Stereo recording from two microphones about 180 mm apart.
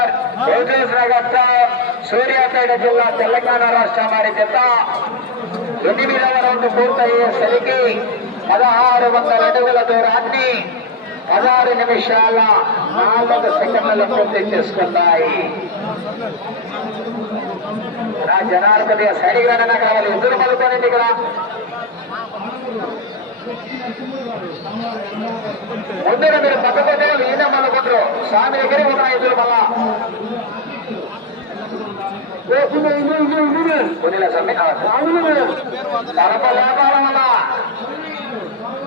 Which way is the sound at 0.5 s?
70° right (ahead or behind).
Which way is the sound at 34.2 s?
75° right (ahead or behind).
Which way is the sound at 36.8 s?
75° right (ahead or behind).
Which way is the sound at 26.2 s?
70° right (ahead or behind).